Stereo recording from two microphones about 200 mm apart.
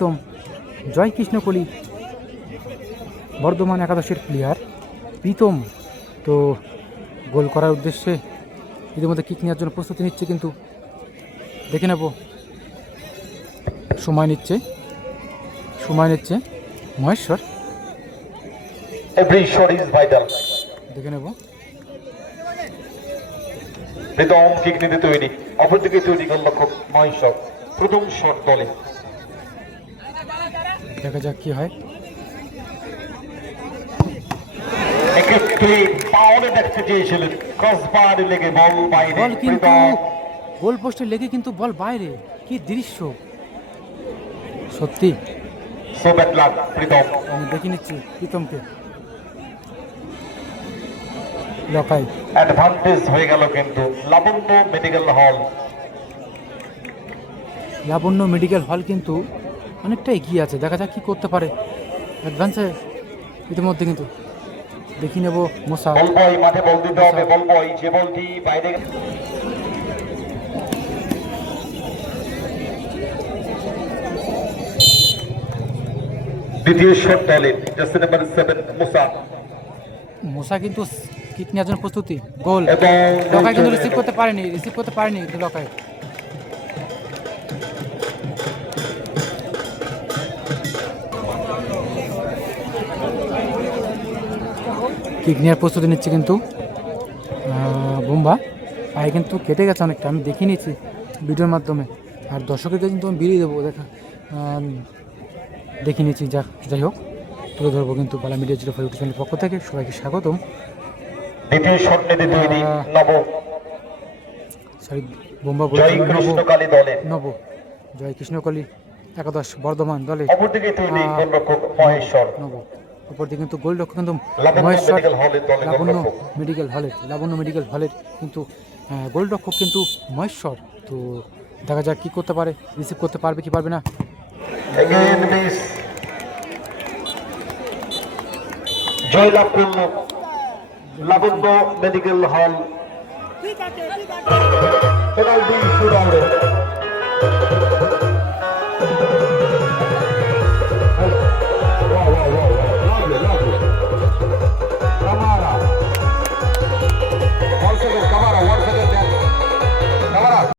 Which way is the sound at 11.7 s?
Centre (ahead or behind).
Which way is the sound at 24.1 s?
60° left (ahead or behind).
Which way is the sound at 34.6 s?
55° right (ahead or behind).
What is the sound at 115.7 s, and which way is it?
A man's voice, 65° left (ahead or behind).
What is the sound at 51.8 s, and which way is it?
A man's voice, 15° left (ahead or behind).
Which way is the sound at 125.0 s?
65° left (ahead or behind).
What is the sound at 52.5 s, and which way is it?
A man's voice, 50° left (ahead or behind).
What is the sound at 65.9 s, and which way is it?
A man's voice, 55° left (ahead or behind).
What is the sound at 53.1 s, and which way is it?
A man's voice, 60° left (ahead or behind).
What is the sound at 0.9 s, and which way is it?
A man's voice, 10° left (ahead or behind).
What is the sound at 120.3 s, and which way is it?
A man's voice, 60° left (ahead or behind).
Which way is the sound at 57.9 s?
10° left (ahead or behind).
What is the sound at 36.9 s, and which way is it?
A man's voice, 40° left (ahead or behind).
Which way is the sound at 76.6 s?
65° left (ahead or behind).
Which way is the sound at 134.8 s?
65° left (ahead or behind).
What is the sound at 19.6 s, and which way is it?
A man's voice, 60° left (ahead or behind).